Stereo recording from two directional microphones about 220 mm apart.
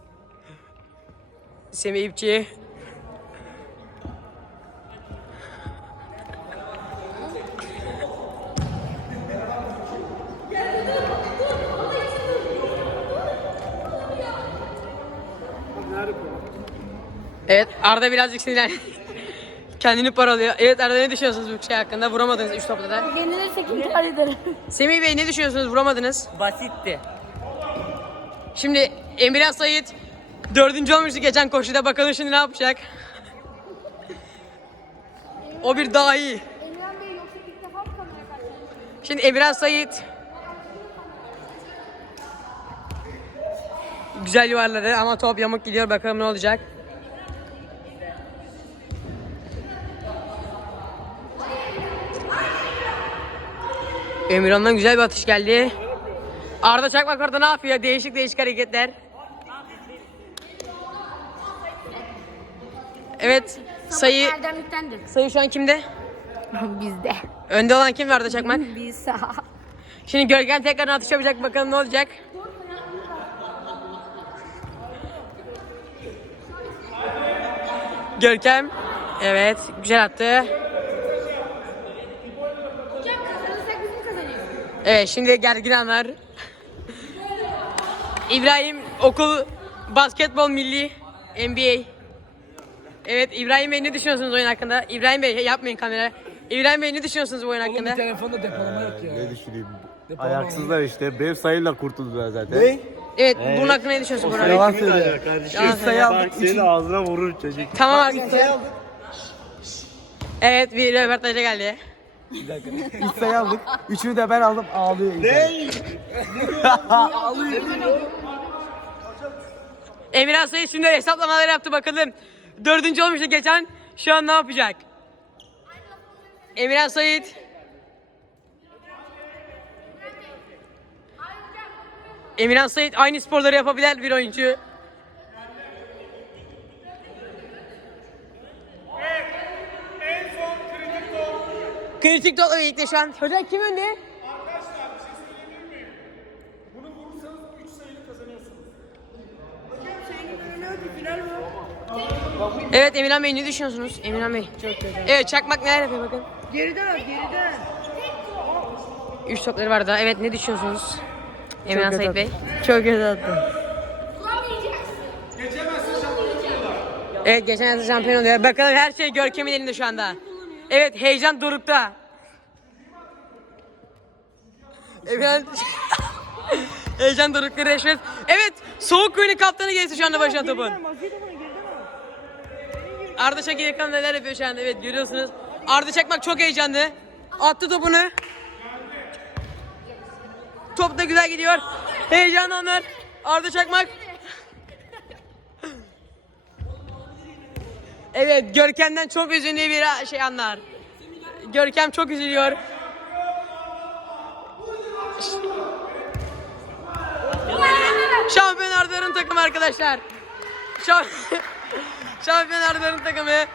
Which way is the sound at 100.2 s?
Centre (ahead or behind).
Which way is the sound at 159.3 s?
10° left (ahead or behind).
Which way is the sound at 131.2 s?
10° left (ahead or behind).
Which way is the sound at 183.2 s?
Centre (ahead or behind).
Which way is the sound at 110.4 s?
10° right (ahead or behind).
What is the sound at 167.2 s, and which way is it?
A man's voice, 10° right (ahead or behind).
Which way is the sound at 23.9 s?
10° right (ahead or behind).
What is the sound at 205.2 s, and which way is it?
A man's voice, 5° right (ahead or behind).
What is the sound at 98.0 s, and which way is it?
A man's voice, 40° right (ahead or behind).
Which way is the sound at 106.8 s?
10° right (ahead or behind).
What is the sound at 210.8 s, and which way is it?
Speech, 5° right (ahead or behind).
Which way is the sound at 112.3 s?
25° left (ahead or behind).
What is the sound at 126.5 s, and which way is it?
A man's voice, centre (ahead or behind).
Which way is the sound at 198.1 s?
15° right (ahead or behind).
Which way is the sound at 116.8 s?
10° left (ahead or behind).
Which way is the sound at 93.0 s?
5° right (ahead or behind).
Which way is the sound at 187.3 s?
20° right (ahead or behind).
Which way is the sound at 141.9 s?
20° right (ahead or behind).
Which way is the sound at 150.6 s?
10° right (ahead or behind).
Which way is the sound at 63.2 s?
5° right (ahead or behind).